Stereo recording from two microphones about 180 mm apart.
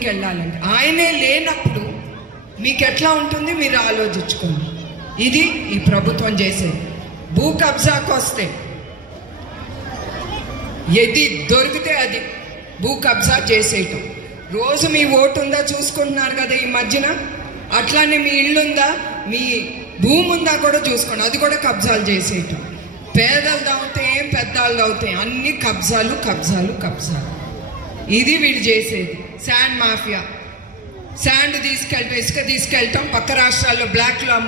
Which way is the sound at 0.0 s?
50° right (ahead or behind).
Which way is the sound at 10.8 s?
50° right (ahead or behind).